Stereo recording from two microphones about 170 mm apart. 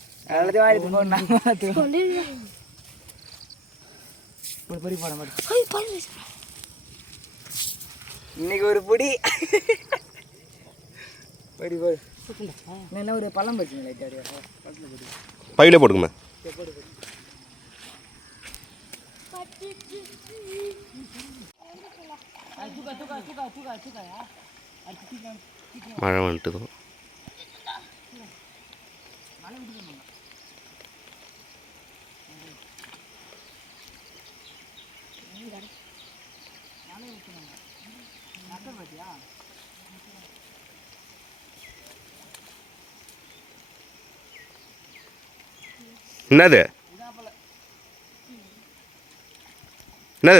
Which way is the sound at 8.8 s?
Centre (ahead or behind).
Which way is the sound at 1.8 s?
65° right (ahead or behind).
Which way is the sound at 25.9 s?
5° right (ahead or behind).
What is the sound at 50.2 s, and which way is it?
A man's voice, 10° right (ahead or behind).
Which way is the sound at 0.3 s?
65° right (ahead or behind).